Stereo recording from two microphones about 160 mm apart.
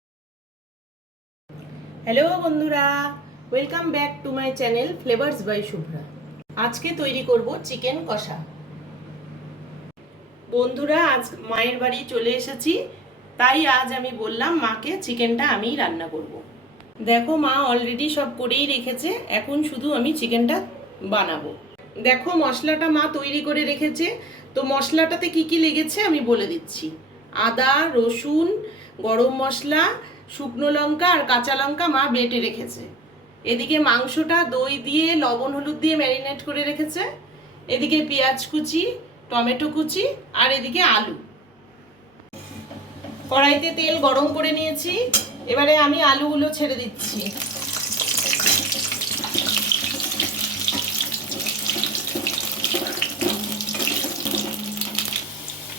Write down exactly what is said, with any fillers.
Hello বন্ধুরা, welcome back to my channel flavours by Shubhra. আজকে তৈরি করব চিকেন কষা। বন্ধুরা, আজ মায়ের বাড়ি চলে এসেছি, তাই আজ আমি বললাম মাকে চিকেনটা আমিই রান্না করব। দেখো, মা অলরেডি সব করেই রেখেছে, এখন শুধু আমি চিকেনটা বানাবো। দেখো, মশলাটা মা তৈরি করে রেখেছে। তো মশলাটাতে কি কি লেগেছে আমি বলে দিচ্ছি। আদা, রসুন, গরম মশলা, শুকনো লঙ্কা আর কাঁচা লঙ্কা মা বেটে রেখেছে। এদিকে মাংসটা দই দিয়ে লবণ হলুদ দিয়ে ম্যারিনেট করে রেখেছে। এদিকে পেঁয়াজ কুচি, টমেটো কুচি আর এদিকে আলু। কড়াইতে তেল গরম করে নিয়েছি, এবারে আমি আলুগুলো ছেড়ে দিচ্ছি।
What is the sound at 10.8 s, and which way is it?
A woman's voice, centre (ahead or behind).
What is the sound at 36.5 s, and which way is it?
A woman's voice, 25° left (ahead or behind).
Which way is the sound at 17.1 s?
35° left (ahead or behind).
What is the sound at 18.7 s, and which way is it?
A woman's voice, 35° left (ahead or behind).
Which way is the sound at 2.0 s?
20° right (ahead or behind).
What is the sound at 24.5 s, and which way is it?
A woman's voice, 25° left (ahead or behind).